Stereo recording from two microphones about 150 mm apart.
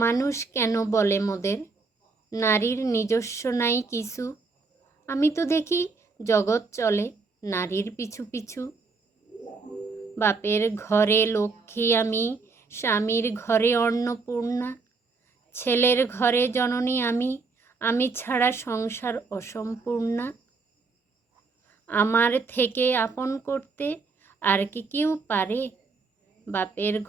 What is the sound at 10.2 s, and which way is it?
Speech, 15° left (ahead or behind).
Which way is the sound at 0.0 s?
20° left (ahead or behind).